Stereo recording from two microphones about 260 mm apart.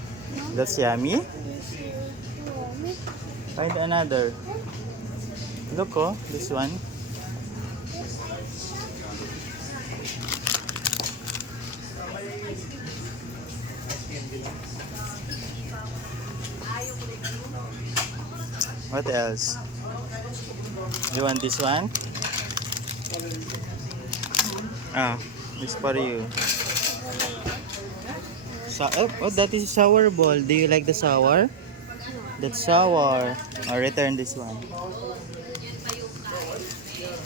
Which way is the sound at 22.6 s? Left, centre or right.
Centre.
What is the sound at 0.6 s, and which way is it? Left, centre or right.
Speech, centre.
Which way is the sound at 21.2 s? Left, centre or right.
Centre.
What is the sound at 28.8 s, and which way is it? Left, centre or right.
Speech, right.